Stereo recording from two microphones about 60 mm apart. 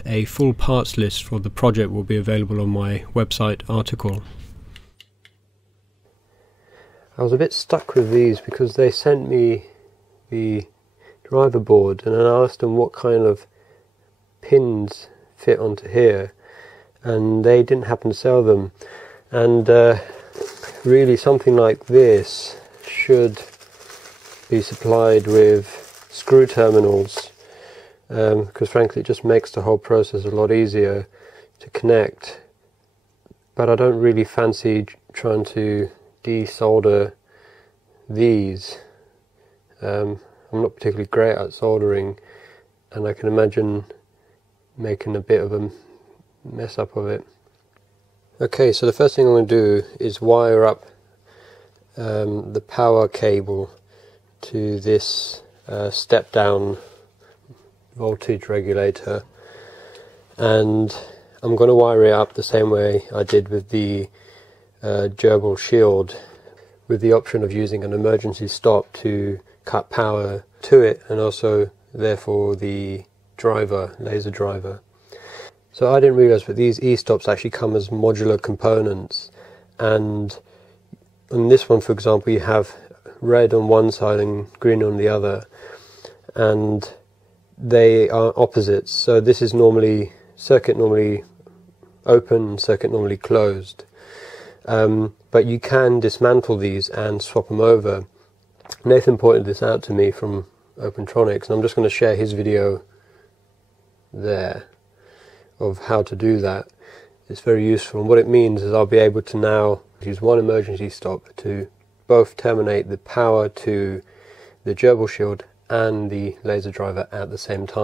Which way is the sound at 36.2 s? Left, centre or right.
Right.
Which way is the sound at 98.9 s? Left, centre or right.
Left.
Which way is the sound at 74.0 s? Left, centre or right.
Left.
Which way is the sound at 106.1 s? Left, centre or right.
Centre.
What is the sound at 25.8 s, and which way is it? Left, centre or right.
Speech, centre.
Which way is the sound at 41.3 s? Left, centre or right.
Right.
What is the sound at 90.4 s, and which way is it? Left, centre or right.
Speech, left.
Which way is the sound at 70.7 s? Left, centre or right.
Centre.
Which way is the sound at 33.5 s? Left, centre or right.
Centre.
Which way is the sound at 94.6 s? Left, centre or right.
Centre.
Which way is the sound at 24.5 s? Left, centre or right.
Centre.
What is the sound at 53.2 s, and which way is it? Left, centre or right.
Speech, centre.